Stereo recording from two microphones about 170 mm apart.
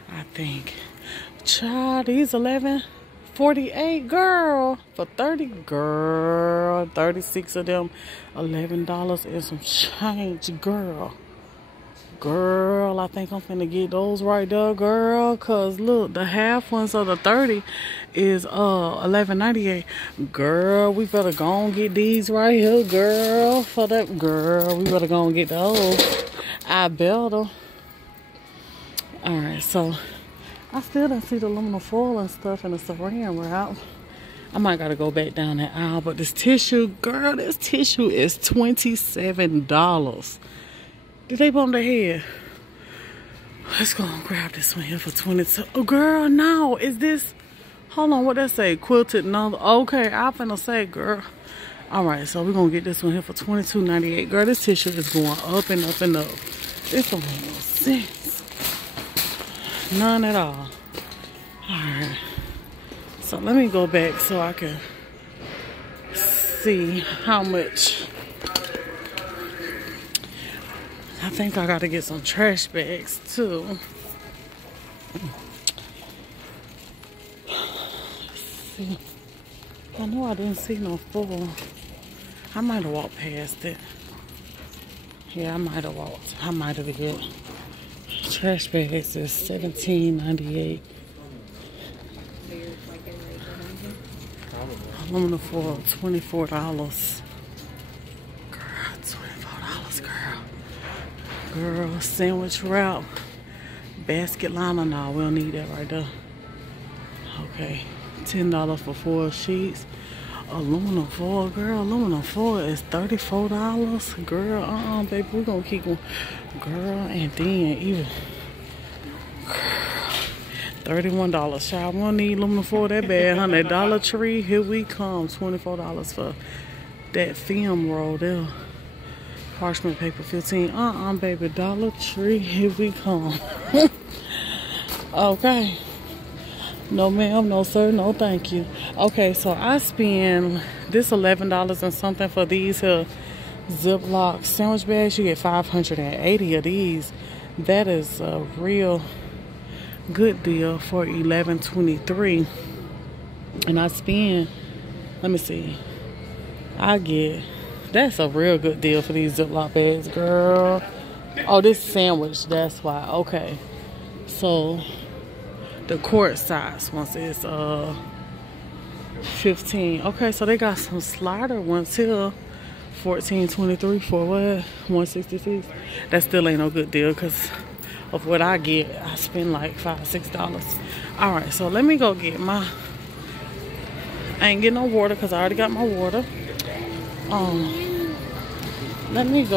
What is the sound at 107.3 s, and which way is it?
Speech, 40° right (ahead or behind).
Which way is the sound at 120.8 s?
10° right (ahead or behind).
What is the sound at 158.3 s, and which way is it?
Speech, 15° right (ahead or behind).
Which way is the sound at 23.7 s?
30° right (ahead or behind).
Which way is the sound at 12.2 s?
15° left (ahead or behind).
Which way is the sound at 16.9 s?
20° right (ahead or behind).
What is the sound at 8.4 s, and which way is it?
Speech, 5° left (ahead or behind).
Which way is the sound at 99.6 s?
25° right (ahead or behind).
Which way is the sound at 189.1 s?
20° right (ahead or behind).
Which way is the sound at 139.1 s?
40° right (ahead or behind).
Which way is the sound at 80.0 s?
30° right (ahead or behind).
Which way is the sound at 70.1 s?
35° right (ahead or behind).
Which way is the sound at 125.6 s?
5° right (ahead or behind).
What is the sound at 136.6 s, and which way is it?
A woman's voice, 45° right (ahead or behind).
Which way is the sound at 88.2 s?
45° right (ahead or behind).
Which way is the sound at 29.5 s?
25° right (ahead or behind).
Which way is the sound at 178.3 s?
20° right (ahead or behind).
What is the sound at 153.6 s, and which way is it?
Speech, 50° right (ahead or behind).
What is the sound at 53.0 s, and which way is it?
Speech, 15° left (ahead or behind).